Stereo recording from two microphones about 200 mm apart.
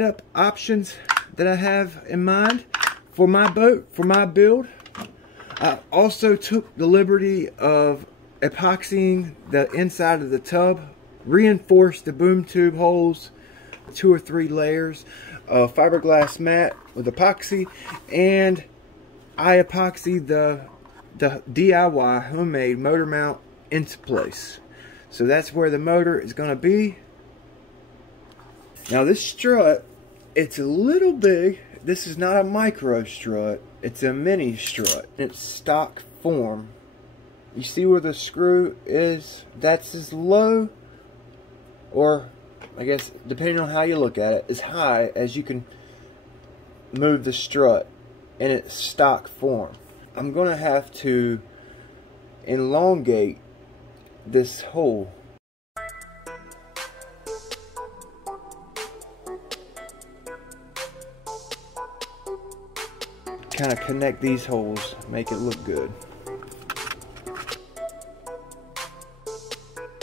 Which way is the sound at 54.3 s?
25° left (ahead or behind).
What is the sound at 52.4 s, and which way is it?
Speech, 25° left (ahead or behind).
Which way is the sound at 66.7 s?
15° right (ahead or behind).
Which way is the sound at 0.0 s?
55° left (ahead or behind).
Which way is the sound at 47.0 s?
25° left (ahead or behind).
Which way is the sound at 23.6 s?
50° left (ahead or behind).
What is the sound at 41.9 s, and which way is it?
Speech, 25° left (ahead or behind).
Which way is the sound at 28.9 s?
40° left (ahead or behind).